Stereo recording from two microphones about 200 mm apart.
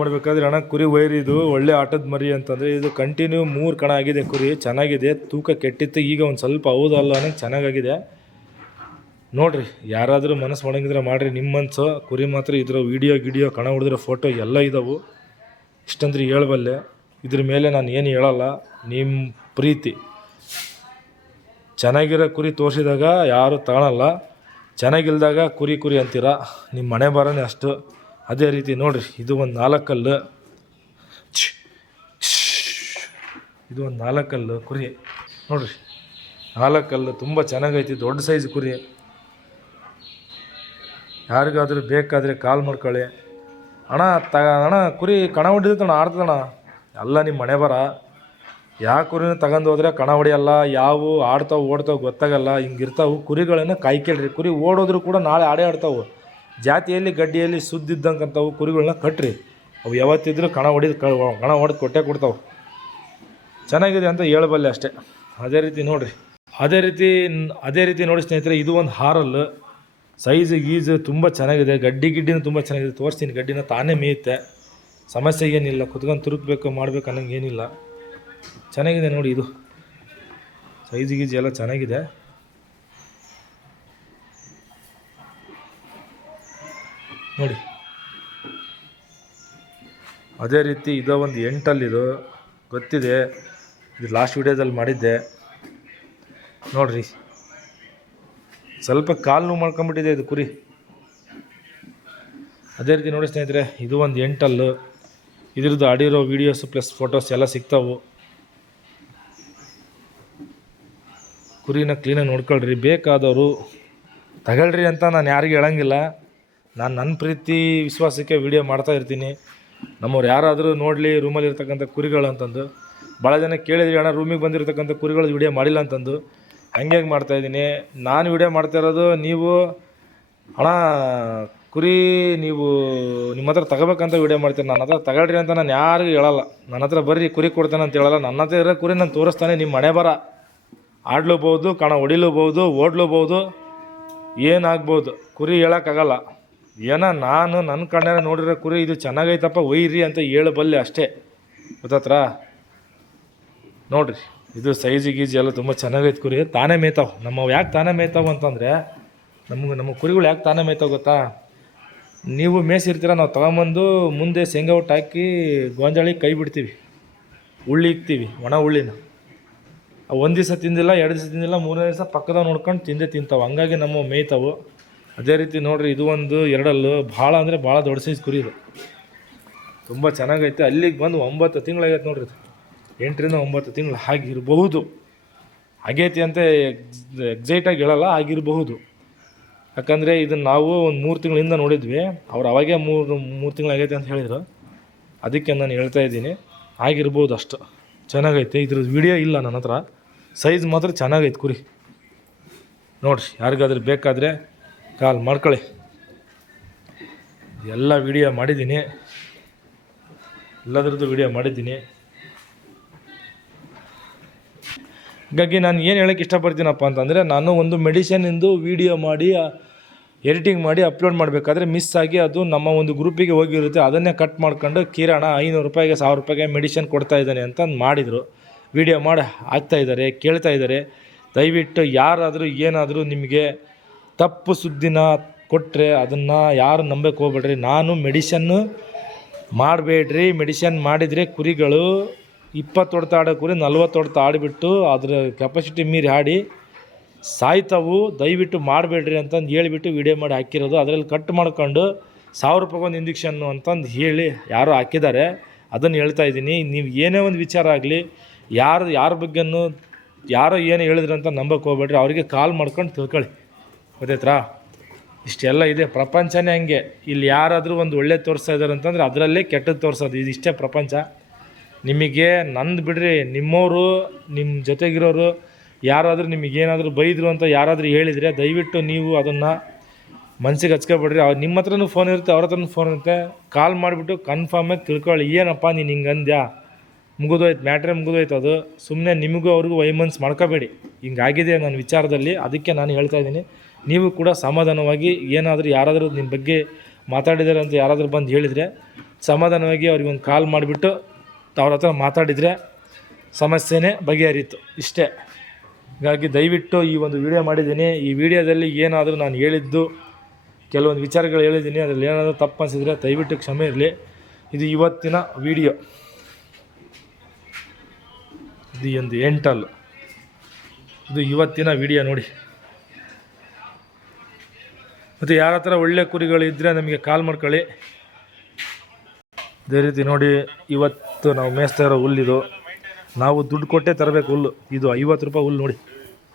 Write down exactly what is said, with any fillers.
ನೋಡ್ಬೇಕಾದ್ರೆ ಅಣ್ಣ ಕುರಿ ವೈರ್ ಇದು ಒಳ್ಳೆ ಆಟದ ಮರಿ ಅಂತಂದ್ರೆ ಇದು ಕಂಟಿನ್ಯೂ ಮೂರು ಕಣ ಆಗಿದೆ ಕುರಿ, ಚೆನ್ನಾಗಿದೆ, ತೂಕ ಕೆಟ್ಟಿತ್ತು, ಈಗ ಒಂದು ಸ್ವಲ್ಪ ಹೌದಲ್ಲ ಅನ್ನೋದು ಚೆನ್ನಾಗಾಗಿದೆ ನೋಡ್ರಿ. ಯಾರಾದರೂ ಮನಸ್ಸು ಮಾಡಂಗಿದ್ರೆ ಮಾಡ್ರಿ, ನಿಮ್ಮ ಮನಸ್ಸು. ಕುರಿ ಮಾತ್ರ ಇದ್ರ ವೀಡಿಯೋ ಗಿಡಿಯೋ ಕಣ ಹೊಡೆದಿರೋ ಫೋಟೋ ಎಲ್ಲ ಇದಾವೆ, ಇಷ್ಟಂದ್ರೆ ಹೇಳಬಲ್ಲೆ. ಇದ್ರ ಮೇಲೆ ನಾನು ಏನು ಹೇಳಲ್ಲ, ನಿಮ್ಮ ಪ್ರೀತಿ. ಚೆನ್ನಾಗಿರೋ ಕುರಿ ತೋರಿಸಿದಾಗ ಯಾರು ತಗೊಳಲ್ಲ, ಚೆನ್ನಾಗಿಲ್ದಾಗ ಕುರಿ ಕುರಿ ಅಂತೀರ, ನಿಮ್ಮ ಮನೆ ಬರೋನೇ ಅಷ್ಟು. ಅದೇ ರೀತಿ ನೋಡಿರಿ, ಇದು ಒಂದು ನಾಲ್ಕಲ್ಲು, ಇದು ಒಂದು ನಾಲ್ಕಲ್ಲು ಕುರಿ ನೋಡಿರಿ, ನಾಲ್ಕಲ್ಲು ತುಂಬ ಚೆನ್ನಾಗೈತಿ, ದೊಡ್ಡ ಸೈಜ್ ಕುರಿ. ಯಾರಿಗಾದರೂ ಬೇಕಾದರೆ ಕಾಲ್ ಮಾಡ್ಕೊಳ್ಳಿ. ಅಣ್ಣ ತ ಅಣ್ಣ ಕುರಿ ಕಣ ಹೊಡಿದಣ್ಣ ಆಡ್ತದಣ್ಣ, ಎಲ್ಲ ನಿಮ್ಮ ಮನೆ ಬರ. ಯಾವ ಕುರಿನ ತಗೊಂಡು ಹೋದರೆ ಕಣ ಹೊಡಿಯಲ್ಲ, ಯಾವ ಆಡ್ತಾವೆ ಓಡ್ತಾವೆ ಗೊತ್ತಾಗಲ್ಲ, ಹಿಂಗಿರ್ತಾವೆ ಕುರಿಗಳನ್ನು ಕಾಯ್ಕೇಳ್ರಿ. ಕುರಿ ಓಡೋದ್ರು ಕೂಡ ನಾಳೆ ಆಡೇ ಆಡ್ತಾವೆ. ಜಾತಿಯಲ್ಲಿ ಗಡ್ಡಿಯಲ್ಲಿ ಸುದ್ದಿದ್ದಂಕಂಥವು ಕುರಿಗಳನ್ನ ಕಟ್ರಿ, ಅವು ಯಾವತ್ತಿದ್ರೂ ಕಣ ಹೊಡಿದು ಕಣ ಹೊಡೆದು ಕೊಟ್ಟೆ ಕೊಡ್ತಾವೆ. ಚೆನ್ನಾಗಿದೆ ಅಂತ ಹೇಳಬಲ್ಲೆ ಅಷ್ಟೇ. ಅದೇ ರೀತಿ ನೋಡಿರಿ, ಅದೇ ರೀತಿ ಅದೇ ರೀತಿ ನೋಡಿ ಸ್ನೇಹಿತರೆ, ಇದು ಒಂದು ಹಾರಲ್ಲು, ಸೈಜು ಗೀಜು ತುಂಬ ಚೆನ್ನಾಗಿದೆ, ಗಡ್ಡಿ ಗಿಡ್ಡಿನೂ ತುಂಬ ಚೆನ್ನಾಗಿದೆ. ತೋರಿಸ್ತೀನಿ, ಗಡ್ಡಿನ ತಾನೇ ಮೇಯುತ್ತೆ, ಸಮಸ್ಯೆ ಏನಿಲ್ಲ, ಕುತ್ಕೊಂಡು ತುರುಕಬೇಕು ಮಾಡಬೇಕು ಅನ್ನೋಂಗೆ ಏನಿಲ್ಲ, ಚೆನ್ನಾಗಿದೆ ನೋಡಿ. ಇದು ಸೈಜು ಗೀಜು ಎಲ್ಲ ಚೆನ್ನಾಗಿದೆ. ನೋಡಿ ಅದೇ ರೀತಿ ಇದು ಒಂದು ಎಂಟಲ್ಲಿದು ಗೊತ್ತಿದೆ, ಇದು ಲಾಸ್ಟ್ ವೀಡಿಯೋದಲ್ಲಿ ಮಾಡಿದ್ದೆ ನೋಡಿರಿ. ಸ್ವಲ್ಪ ಕಾಲು ನೋವು ಮಾಡ್ಕೊಂಬಿಟ್ಟಿದೆ ಇದು ಕುರಿ. ಅದೇ ರೀತಿ ನೋಡಿ ಸ್ನೇಹಿತರೆ, ಇದು ಒಂದು ಎಂಟಲ್ಲು, ಇದ್ರದ್ದು ಆಡಿರೋ ವೀಡಿಯೋಸು ಪ್ಲಸ್ ಫೋಟೋಸ್ ಎಲ್ಲ ಸಿಗ್ತಾವೆ. ಕುರಿನ ಕ್ಲೀನಾಗಿ ನೋಡ್ಕೊಳ್ರಿ, ಬೇಕಾದವರು ತಗೊಳ್ರಿ ಅಂತ ನಾನು ಯಾರಿಗೂ ಹೇಳೋಂಗಿಲ್ಲ. ನಾನು ನನ್ನ ಪ್ರೀತಿ ವಿಶ್ವಾಸಕ್ಕೆ ವೀಡಿಯೋ ಮಾಡ್ತಾ ಇರ್ತೀನಿ. ನಮ್ಮವ್ರು ಯಾರಾದರೂ ನೋಡಲಿ ರೂಮಲ್ಲಿ ಇರ್ತಕ್ಕಂಥ ಕುರಿಗಳು ಅಂತಂದು. ಭಾಳ ಜನ ಕೇಳಿದ್ರಿ ಅಣ್ಣ ರೂಮಿಗೆ ಬಂದಿರತಕ್ಕಂಥ ಕುರಿಗಳು ವೀಡಿಯೋ ಮಾಡಿಲ್ಲ ಅಂತಂದು. ಹಂಗೆ ಮಾಡ್ತಾಯಿದ್ದೀನಿ ನಾನು ವೀಡಿಯೋ ಮಾಡ್ತಾ ಇರೋದು. ನೀವು ಅಣ್ಣ ಕುರಿ ನೀವು ನಿಮ್ಮ ಹತ್ರ ತಗೋಬೇಕಂತ ವೀಡಿಯೋ ಮಾಡ್ತೀನಿ, ನನ್ನ ಹತ್ರ ತಗೊಳ್ರಿ ಅಂತ ನಾನು ಯಾರಿಗೂ ಹೇಳಲ್ಲ. ನನ್ನ ಹತ್ರ ಬರ್ರಿ ಕುರಿ ಕೊಡ್ತೇನೆ ಅಂತ ಹೇಳಲ್ಲ, ನನ್ನ ಹತ್ರ ಇರೋ ಕುರಿ ನಾನು ತೋರಿಸ್ತಾನೆ. ನಿಮ್ಮ ಮನೆ ಬರ ಆಡ್ಲೂಬೋದು, ಕಣ ಹೊಡಿಲೂಬೋದು, ಓಡ್ಲೂಬೋದು, ಏನಾಗ್ಬೋದು, ಕುರಿ ಹೇಳೋಕ್ಕಾಗಲ್ಲ. ಏನೋ ನಾನು ನನ್ನ ಕಣ್ಣಾರ ನೋಡಿರೋ ಕುರಿ ಇದು ಚೆನ್ನಾಗೈತಪ್ಪ ಒಯ್ಯಿರಿ ಅಂತ ಹೇಳಬಲ್ಲೆ ಅಷ್ಟೇ, ಗೊತ್ತಾತ್ರ ನೋಡಿರಿ. ಇದು ಸೈಜು ಗೀಜು ಎಲ್ಲ ತುಂಬ ಚೆನ್ನಾಗೈತೆ ಕುರಿ, ತಾನೇ ಮೇಯ್ತಾವೆ. ನಮ್ಮವು ಯಾಕೆ ತಾನೇ ಮೇಯ್ತಾವೆ ಅಂತಂದರೆ, ನಮಗೆ ನಮ್ಮ ಕುರಿಗಳು ಯಾಕೆ ತಾನೇ ಮೇಯ್ತಾವೆ ಗೊತ್ತಾ? ನೀವು ಮೇಯ್ಸಿರ್ತೀರ, ನಾವು ತೊಗೊಂಬಂದು ಮುಂದೆ ಶೇಂಗಾ ಒಟ್ಟು ಹಾಕಿ ಗೋಂಜಾಳಿ ಕೈ ಬಿಡ್ತೀವಿ, ಉಳ್ಳಿ ಇಕ್ತೀವಿ, ಒಣ ಉಳ್ಳಿನ. ಒಂದು ದಿವಸ ತಿಂದಿಲ್ಲ, ಎರಡು ದಿವಸ ತಿಂದಿಲ್ಲ, ಮೂರನೇ ದಿವಸ ಪಕ್ಕದಾಗ ನೋಡ್ಕೊಂಡು ತಿಂದೇ ತಿಂತಾವೆ, ಹಂಗಾಗಿ ನಮ್ಮ ಮೇಯ್ತಾವೆ. ಅದೇ ರೀತಿ ನೋಡಿರಿ, ಇದು ಒಂದು ಎರಡಲ್ಲು, ಭಾಳ ಅಂದರೆ ಭಾಳ ದೊಡ್ಡ ಸೈಜ್ ಕುರಿ ಇದು, ತುಂಬ ಚೆನ್ನಾಗೈತೆ. ಅಲ್ಲಿಗೆ ಬಂದು ಒಂಬತ್ತು ತಿಂಗಳಾಗೈತೆ ನೋಡ್ರಿ, ಇದು ಎಂಟರಿಂದ ಒಂಬತ್ತು ತಿಂಗಳು ಆಗಿರಬಹುದು. ಆಗೈತಿ ಅಂತ ಎಕ್ಸ್ ಎಕ್ಸಾಕ್ಟಾಗಿ ಹೇಳಲ್ಲ, ಆಗಿರಬಹುದು. ಯಾಕಂದರೆ ಇದನ್ನು ನಾವು ಒಂದು ಮೂರು ತಿಂಗಳಿಂದ ನೋಡಿದ್ವಿ, ಅವ್ರು ಅವಾಗೇ ಮೂರು ಮೂರು ತಿಂಗಳು ಆಗೈತೆ ಅಂತ ಹೇಳಿದ್ರು. ಅದಕ್ಕೆ ನಾನು ಹೇಳ್ತಾ ಇದ್ದೀನಿ, ಆಗಿರ್ಬೋದು ಅಷ್ಟು. ಚೆನ್ನಾಗೈತೆ. ಇದ್ರದ್ದು ವೀಡಿಯೋ ಇಲ್ಲ ನನ್ನ ಹತ್ರ, ಸೈಜ್ ಮಾತ್ರ ಚೆನ್ನಾಗೈತೆ ಕುರಿ. ನೋಡಿರಿ, ಯಾರಿಗಾದ್ರೂ ಬೇಕಾದರೆ ಕಾಲ್ ಮಾಡ್ಕೊಳ್ಳಿ. ಎಲ್ಲ ವೀಡಿಯೋ ಮಾಡಿದ್ದೀನಿ, ಎಲ್ಲದ್ರದ್ದು ವೀಡಿಯೋ ಮಾಡಿದ್ದೀನಿ. ಹಾಗಾಗಿ ನಾನು ಏನು ಹೇಳೋಕ್ಕೆ ಇಷ್ಟಪಡ್ತೀನಪ್ಪ ಅಂತಂದರೆ, ನಾನು ಒಂದು ಮೆಡಿಷನಿಂದು ವೀಡಿಯೋ ಮಾಡಿ ಎಡಿಟಿಂಗ್ ಮಾಡಿ ಅಪ್ಲೋಡ್ ಮಾಡಬೇಕಾದ್ರೆ ಮಿಸ್ ಆಗಿ ಅದು ನಮ್ಮ ಒಂದು ಗ್ರೂಪಿಗೆ ಹೋಗಿರುತ್ತೆ. ಅದನ್ನೇ ಕಟ್ ಮಾಡ್ಕೊಂಡು ಕಿರಣ ಐನೂರು ರೂಪಾಯಿಗೆ ಸಾವಿರ ರೂಪಾಯಿಗೆ ಮೆಡಿಷನ್ ಕೊಡ್ತಾ ಇದ್ದಾನೆ ಅಂತ ಮಾಡಿದರು. ವೀಡಿಯೋ ಮಾಡಿ ಹಾಕ್ತಾಯಿದ್ದಾರೆ, ಕೇಳ್ತಾ ಇದ್ದಾರೆ. ದಯವಿಟ್ಟು ಯಾರಾದರೂ ಏನಾದರೂ ನಿಮಗೆ ತಪ್ಪು ಸುದ್ದಿನ ಕೊಟ್ಟರೆ ಅದನ್ನು ಯಾರು ನಂಬಕ್ಕೆ ಹೋಗ್ಬೇಡ್ರಿ. ನಾನು ಮೆಡಿಷನ್ನು ಮಾಡಬೇಡ್ರಿ. ಮೆಡಿಷನ್ ಮಾಡಿದರೆ ಕುರಿಗಳು ಇಪ್ಪತ್ತು ಹೊಡೆತ ಆಡೋ ಕುರಿ ನಲ್ವತ್ತು ಹೊಡೆತ ಆಡಿಬಿಟ್ಟು ಅದರ ಕೆಪಾಸಿಟಿ ಮೀರಿ ಆಡಿ ಸಾಯ್ತವು. ದಯವಿಟ್ಟು ಮಾಡಬೇಡ್ರಿ ಅಂತಂದು ಹೇಳಿಬಿಟ್ಟು ವೀಡಿಯೋ ಮಾಡಿ ಹಾಕಿರೋದು. ಅದರಲ್ಲಿ ಕಟ್ ಮಾಡ್ಕೊಂಡು ಸಾವಿರ ರೂಪಾಯಿಗೆ ಒಂದು ಇಂಜೆಕ್ಷನ್ನು ಅಂತಂದು ಹೇಳಿ ಯಾರೋ ಹಾಕಿದ್ದಾರೆ. ಅದನ್ನು ಹೇಳ್ತಾ ಇದ್ದೀನಿ. ನೀವು ಏನೇ ಒಂದು ವಿಚಾರ ಆಗಲಿ, ಯಾರು ಯಾರ ಬಗ್ಗೆನೂ ಯಾರೋ ಏನು ಹೇಳಿದ್ರು ಅಂತ ನಂಬಕ್ಕೆ ಹೋಗ್ಬೇಡ್ರಿ. ಅವರಿಗೆ ಕಾಲ್ ಮಾಡ್ಕೊಂಡು ತಿಳ್ಕೊಳ್ಳಿ, ಗೊತ್ತಾಯ್ತಾ? ಇಷ್ಟೆಲ್ಲ ಇದೆ. ಪ್ರಪಂಚನೇ ಹಂಗೆ. ಇಲ್ಲಿ ಯಾರಾದರೂ ಒಂದು ಒಳ್ಳೆ ತೋರಿಸ್ತಾ ಇದ್ದಾರೆ ಅಂತಂದರೆ ಅದರಲ್ಲೇ ಕೆಟ್ಟದ್ದು ತೋರಿಸೋದು. ಇದಿಷ್ಟೇ ಪ್ರಪಂಚ. ನಿಮಗೆ ನಂದು ಬಿಡ್ರಿ, ನಿಮ್ಮವರು ನಿಮ್ಮ ಜೊತೆಗಿರೋರು ಯಾರಾದರೂ ನಿಮಗೇನಾದರೂ ಬೈದರು ಅಂತ ಯಾರಾದರೂ ಹೇಳಿದರೆ ದಯವಿಟ್ಟು ನೀವು ಅದನ್ನು ಮನಸ್ಸಿಗೆ ಹಚ್ಕೊಬೇಡ್ರಿ. ಅವ್ರು ನಿಮ್ಮ ಹತ್ರನೂ ಫೋನ್ ಇರುತ್ತೆ, ಅವ್ರ ಹತ್ರನೂ ಫೋನ್ ಇರುತ್ತೆ. ಕಾಲ್ ಮಾಡಿಬಿಟ್ಟು ಕನ್ಫರ್ಮಾಗಿ ತಿಳ್ಕೊಳ್ಳಿ, ಏನಪ್ಪ ನೀನು ಹಿಂಗೆ ಅಂದ್ಯಾ, ಮುಗಿದೋಯ್ತು, ಮ್ಯಾಟ್ರೇ ಮುಗಿದೋಯ್ತು. ಅದು ಸುಮ್ಮನೆ ನಿಮಗೂ ಅವ್ರಿಗೂ ವೈಮನ್ಸ್ ಮಾಡ್ಕೋಬೇಡಿ. ಹಿಂಗಾಗಿದೆ ನನ್ನ ವಿಚಾರದಲ್ಲಿ. ಅದಕ್ಕೆ ನಾನು ಹೇಳ್ತಾ ಇದ್ದೀನಿ, ನೀವು ಕೂಡ ಸಮಾಧಾನವಾಗಿ ಏನಾದರೂ ಯಾರಾದರೂ ನಿಮ್ಮ ಬಗ್ಗೆ ಮಾತಾಡಿದ್ದಾರೆ ಅಂತ ಯಾರಾದರೂ ಬಂದು ಹೇಳಿದರೆ ಸಮಾಧಾನವಾಗಿ ಅವ್ರಿಗೆ ಒಂದು ಕಾಲ್ ಮಾಡಿಬಿಟ್ಟು ಅವ್ರ ಹತ್ರ ಮಾತಾಡಿದರೆ ಸಮಸ್ಯೆನೇ ಬಗೆಹರಿತು. ಇಷ್ಟೇ. ಹಾಗಾಗಿ ದಯವಿಟ್ಟು ಈ ಒಂದು ವಿಡಿಯೋ ಮಾಡಿದ್ದೀನಿ. ಈ ವಿಡಿಯೋದಲ್ಲಿ ಏನಾದರೂ ನಾನು ಹೇಳಿದ್ದು ಕೆಲವೊಂದು ವಿಚಾರಗಳು ಹೇಳಿದ್ದೀನಿ, ಅದರಲ್ಲಿ ಏನಾದರೂ ತಪ್ಪು ಅನಿಸಿದರೆ ದಯವಿಟ್ಟು ಕ್ಷಮೆ ಇರಲಿ. ಇದು ಇವತ್ತಿನ ವಿಡಿಯೋ. ಇದು ಒಂದು ಎಂಟಲ್ಲು. ಇದು ಇವತ್ತಿನ ವಿಡಿಯೋ ನೋಡಿ. ಮತ್ತು ಯಾರ ಹತ್ರ ಒಳ್ಳೆ ಕುರಿಗಳಿದ್ದರೆ ನಮಗೆ ಕಾಲ್ ಮಾಡ್ಕೊಳ್ಳಿ. ಅದೇ ರೀತಿ ನೋಡಿ, ಇವತ್ತು ನಾವು ಮೇಯಿಸ್ತಾ ಇರೋ ಹುಲ್ಲಿದು. ನಾವು ದುಡ್ಡು ಕೊಟ್ಟೇ ತರಬೇಕು ಹುಲ್ಲು. ಇದು ಐವತ್ತು ರೂಪಾಯಿ ಹುಲ್ಲು ನೋಡಿ.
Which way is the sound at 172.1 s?
30° left (ahead or behind).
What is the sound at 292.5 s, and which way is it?
Speech, 55° left (ahead or behind).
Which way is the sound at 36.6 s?
5° right (ahead or behind).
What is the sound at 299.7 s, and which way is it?
A man's voice, 55° left (ahead or behind).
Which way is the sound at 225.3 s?
Centre (ahead or behind).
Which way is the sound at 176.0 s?
60° left (ahead or behind).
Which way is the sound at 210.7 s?
30° left (ahead or behind).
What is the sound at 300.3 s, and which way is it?
A man's voice, 5° right (ahead or behind).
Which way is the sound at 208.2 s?
55° left (ahead or behind).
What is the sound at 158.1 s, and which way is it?
A man's voice, 50° left (ahead or behind).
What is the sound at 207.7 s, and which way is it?
A man's voice, 40° left (ahead or behind).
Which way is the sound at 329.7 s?
Centre (ahead or behind).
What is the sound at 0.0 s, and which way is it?
Speech, 5° right (ahead or behind).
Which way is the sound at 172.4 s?
45° left (ahead or behind).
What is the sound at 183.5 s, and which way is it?
A man's voice, 35° left (ahead or behind).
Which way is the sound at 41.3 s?
5° right (ahead or behind).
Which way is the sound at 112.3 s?
35° left (ahead or behind).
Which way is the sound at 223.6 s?
35° left (ahead or behind).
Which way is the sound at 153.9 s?
5° right (ahead or behind).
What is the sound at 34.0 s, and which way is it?
A man's voice, 5° right (ahead or behind).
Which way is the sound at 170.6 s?
Centre (ahead or behind).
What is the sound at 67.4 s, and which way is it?
Speech, 65° left (ahead or behind).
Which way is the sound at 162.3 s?
40° left (ahead or behind).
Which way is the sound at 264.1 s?
55° left (ahead or behind).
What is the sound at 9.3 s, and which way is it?
Speech, 5° right (ahead or behind).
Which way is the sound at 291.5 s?
Centre (ahead or behind).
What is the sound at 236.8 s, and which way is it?
Speech, 5° right (ahead or behind).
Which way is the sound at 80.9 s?
40° left (ahead or behind).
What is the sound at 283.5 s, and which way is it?
A man's voice, 5° right (ahead or behind).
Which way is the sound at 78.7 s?
Centre (ahead or behind).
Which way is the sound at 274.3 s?
45° left (ahead or behind).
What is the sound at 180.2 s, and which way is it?
A man's voice, 40° left (ahead or behind).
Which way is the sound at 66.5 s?
60° left (ahead or behind).